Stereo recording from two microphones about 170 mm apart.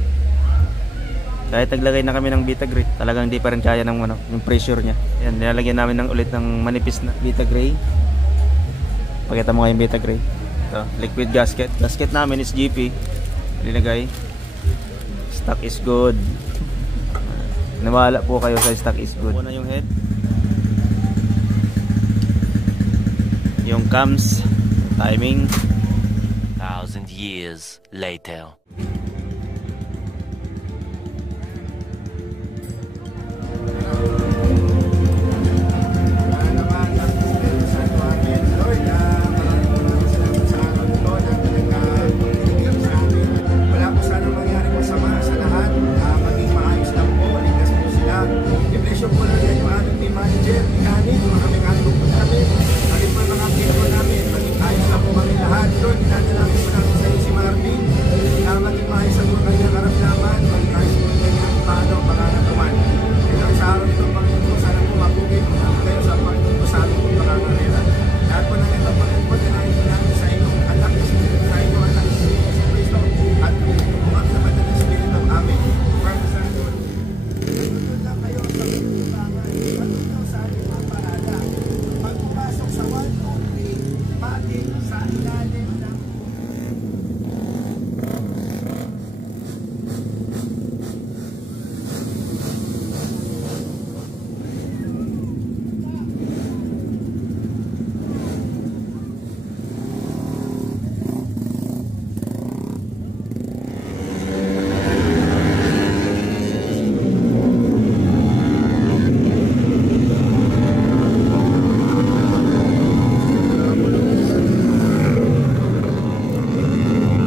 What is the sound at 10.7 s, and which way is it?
Speech, 5° left (ahead or behind).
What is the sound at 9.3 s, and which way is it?
Speech, 15° left (ahead or behind).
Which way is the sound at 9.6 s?
30° left (ahead or behind).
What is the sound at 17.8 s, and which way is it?
Speech, 10° left (ahead or behind).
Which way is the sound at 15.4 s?
5° left (ahead or behind).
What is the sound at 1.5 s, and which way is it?
Speech, 10° left (ahead or behind).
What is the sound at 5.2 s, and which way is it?
Speech, 5° left (ahead or behind).